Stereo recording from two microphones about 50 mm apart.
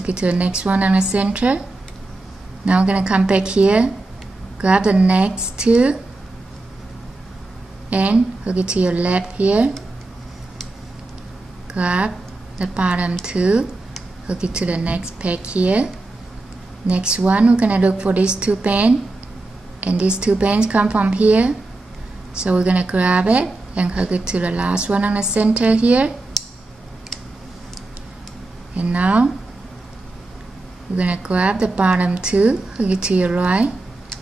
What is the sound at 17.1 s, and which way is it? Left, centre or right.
A woman's voice, right.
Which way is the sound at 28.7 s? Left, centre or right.
Right.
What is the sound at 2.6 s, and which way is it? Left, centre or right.
A woman's voice, right.